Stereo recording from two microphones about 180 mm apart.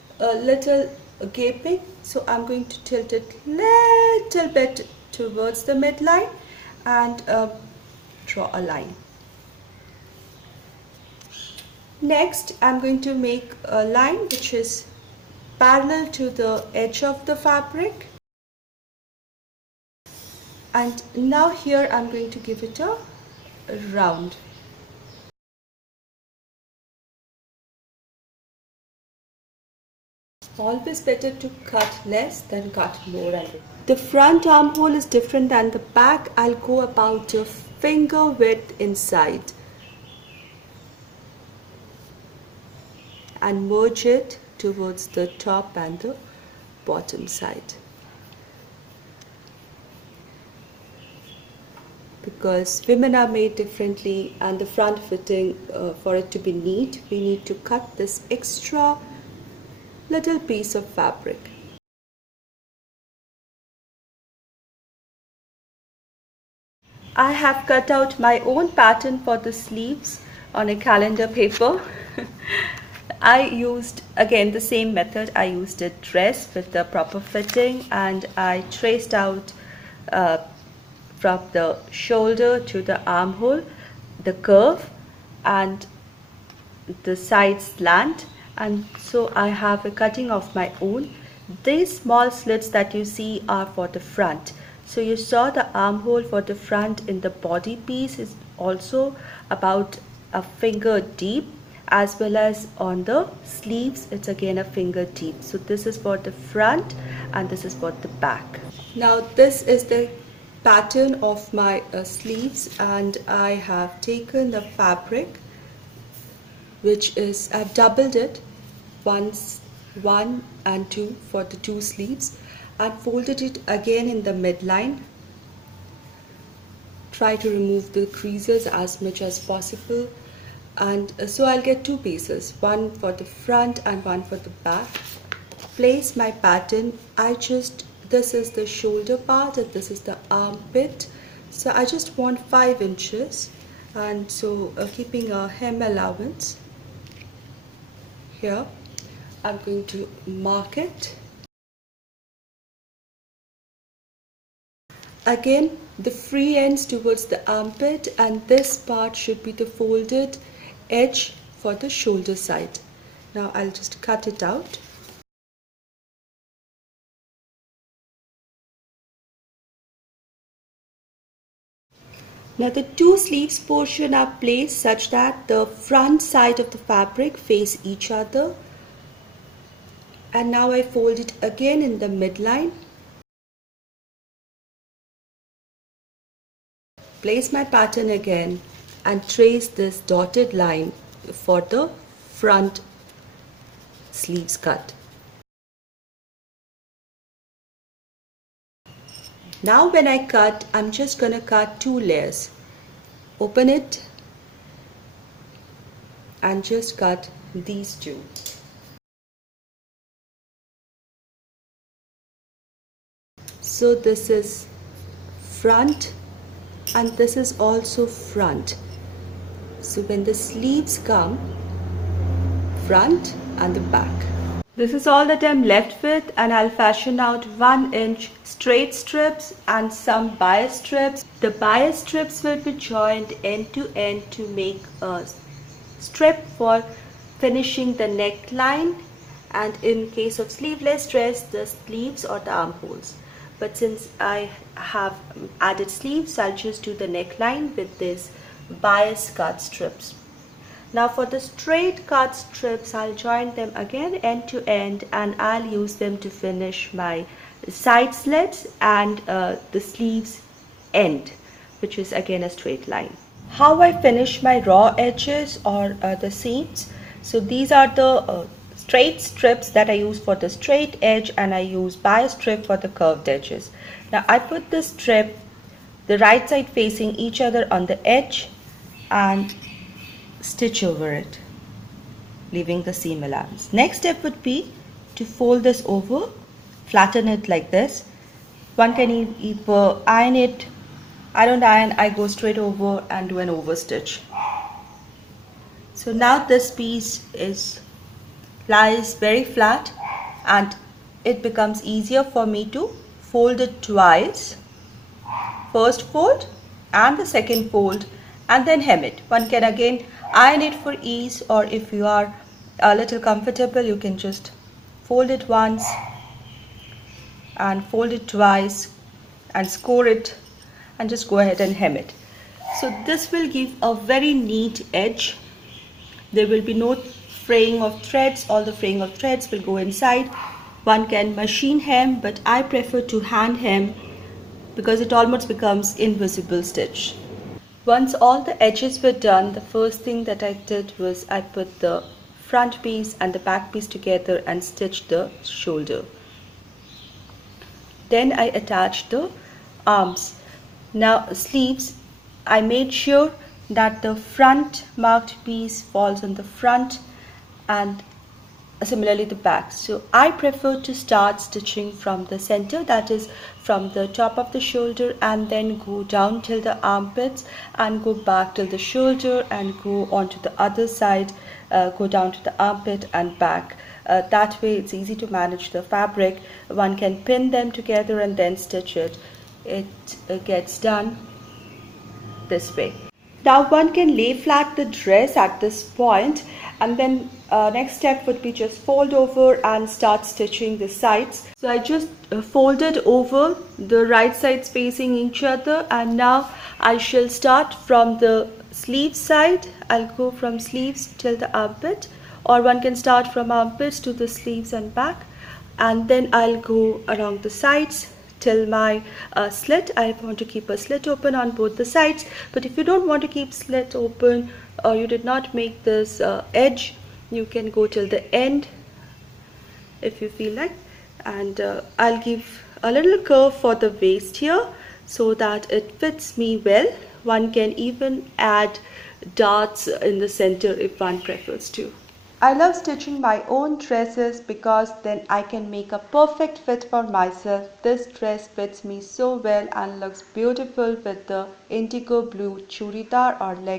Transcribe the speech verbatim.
a little gaping, so I'm going to tilt it little bit towards the midline and uh, draw a line. Next, I'm going to make a line which is parallel to the edge of the fabric, and now here I'm going to give it a round. Always better to cut less than cut more. The front armhole is different than the back. I'll go about a finger width inside and merge it towards the top and the bottom side, because women are made differently and the front fitting, uh, for it to be neat, we need to cut this extra little piece of fabric. I have cut out my own pattern for the sleeves on a calendar paper. I used again the same method. I used a dress with the proper fitting, and I traced out uh, from the shoulder to the armhole the curve and the side slant, and so I have a cutting of my own. These small slits that you see are for the front. So you saw the armhole for the front in the body piece is also about a finger deep, as well as on the sleeves it's again a finger deep. So this is for the front and this is for the back. Now this is the pattern of my uh, sleeves, and I have taken the fabric, which is, I've doubled it once, one and two for the two sleeves, and folded it again in the midline. Try to remove the creases as much as possible, and uh, so I'll get two pieces, one for the front and one for the back. Place my pattern. I just, this is the shoulder part and this is the armpit, so I just want five inches, and so uh, keeping a hem allowance here, I'm going to mark it. Again, the free ends towards the armpit, and this part should be the folded edge for the shoulder side. Now I'll just cut it out. Now the two sleeves portion are placed such that the front side of the fabric face each other, and now I fold it again in the midline. Place my pattern again and trace this dotted line for the front sleeves cut. Now when I cut, I'm just going to cut two layers. Open it and just cut these two. So this is front and this is also front. So when the sleeves come, front and the back. This is all that I'm left with, and I'll fashion out one inch straight strips and some bias strips. The bias strips will be joined end to end to make a strip for finishing the neckline, and in case of sleeveless dress, the sleeves or the armholes. But since I have added sleeves, I'll just do the neckline with this bias cut strips. Now for the straight cut strips, I'll join them again end to end, and I'll use them to finish my side slits and uh, the sleeves end, which is again a straight line. How I finish my raw edges or uh, the seams. So these are the uh, straight strips that I use for the straight edge, and I use bias strip for the curved edges. Now I put the strip the right side facing each other on the edge and stitch over it, leaving the seam allowance. Next step would be to fold this over, flatten it like this. One can either iron it. I don't iron, I go straight over and do an over stitch. So now this piece is lies very flat, and it becomes easier for me to fold it twice. First fold and the second fold, and then hem it. One can again iron it for ease, or if you are a little comfortable, you can just fold it once and fold it twice and score it and just go ahead and hem it. So this will give a very neat edge. There will be no fraying of threads. All the fraying of threads will go inside. One can machine hem, but I prefer to hand hem because it almost becomes invisible stitch. Once all the edges were done, the first thing that I did was I put the front piece and the back piece together and stitched the shoulder. Then I attached the arms. Now sleeves, I made sure that the front marked piece falls on the front and similarly the back. So I prefer to start stitching from the center, that is from the top of the shoulder, and then go down till the armpits and go back till the shoulder and go on to the other side, uh, go down to the armpit and back. Uh, that way it's easy to manage the fabric. One can pin them together and then stitch it. It uh, gets done this way. Now one can lay flat the dress at this point, and then uh, next step would be just fold over and start stitching the sides. So I just uh, folded over the right sides facing each other, and now I shall start from the sleeve side. I'll go from sleeves till the armpit, or one can start from armpits to the sleeves and back, and then I'll go along the sides till my uh, slit. I want to keep a slit open on both the sides, but if you don't want to keep slit open, or you did not make this uh, edge, you can go till the end if you feel like. And uh, I'll give a little curve for the waist here so that it fits me well. One can even add darts in the center if one prefers to. I love stitching my own dresses because then I can make a perfect fit for myself. This dress fits me so well and looks beautiful with the indigo blue churidar or leg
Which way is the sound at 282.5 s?
Centre (ahead or behind).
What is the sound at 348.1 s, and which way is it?
A woman's voice, 5° left (ahead or behind).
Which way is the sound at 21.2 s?
65° right (ahead or behind).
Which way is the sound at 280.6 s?
Centre (ahead or behind).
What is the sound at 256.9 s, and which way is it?
A woman's voice, centre (ahead or behind).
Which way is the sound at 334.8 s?
Centre (ahead or behind).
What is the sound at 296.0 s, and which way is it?
A woman's voice, centre (ahead or behind).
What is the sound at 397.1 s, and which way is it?
A woman's voice, centre (ahead or behind).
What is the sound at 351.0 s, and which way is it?
A woman's voice, 5° left (ahead or behind).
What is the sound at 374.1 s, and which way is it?
A woman's voice, 5° left (ahead or behind).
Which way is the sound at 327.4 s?
Centre (ahead or behind).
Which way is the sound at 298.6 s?
Centre (ahead or behind).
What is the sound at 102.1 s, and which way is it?
A woman's voice, centre (ahead or behind).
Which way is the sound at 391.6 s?
5° left (ahead or behind).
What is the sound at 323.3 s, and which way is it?
A woman's voice, 5° right (ahead or behind).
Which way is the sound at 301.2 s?
Centre (ahead or behind).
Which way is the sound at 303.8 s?
Centre (ahead or behind).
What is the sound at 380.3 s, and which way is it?
A woman's voice, 10° left (ahead or behind).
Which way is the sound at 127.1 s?
60° right (ahead or behind).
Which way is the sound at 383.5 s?
5° right (ahead or behind).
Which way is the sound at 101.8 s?
Centre (ahead or behind).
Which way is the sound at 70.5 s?
Centre (ahead or behind).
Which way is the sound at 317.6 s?
Centre (ahead or behind).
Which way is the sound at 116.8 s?
55° right (ahead or behind).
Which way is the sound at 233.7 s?
Centre (ahead or behind).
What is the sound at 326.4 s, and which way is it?
A woman's voice, centre (ahead or behind).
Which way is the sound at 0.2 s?
55° right (ahead or behind).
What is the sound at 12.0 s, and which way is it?
A woman's voice, 55° right (ahead or behind).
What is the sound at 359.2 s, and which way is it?
A woman's voice, 5° left (ahead or behind).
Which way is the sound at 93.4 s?
5° left (ahead or behind).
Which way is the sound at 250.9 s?
5° left (ahead or behind).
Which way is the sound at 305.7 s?
Centre (ahead or behind).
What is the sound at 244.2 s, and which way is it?
A woman's voice, centre (ahead or behind).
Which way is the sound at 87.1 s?
Centre (ahead or behind).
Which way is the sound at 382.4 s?
10° left (ahead or behind).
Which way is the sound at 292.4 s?
Centre (ahead or behind).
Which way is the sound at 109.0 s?
60° right (ahead or behind).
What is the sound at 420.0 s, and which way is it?
Speech, centre (ahead or behind).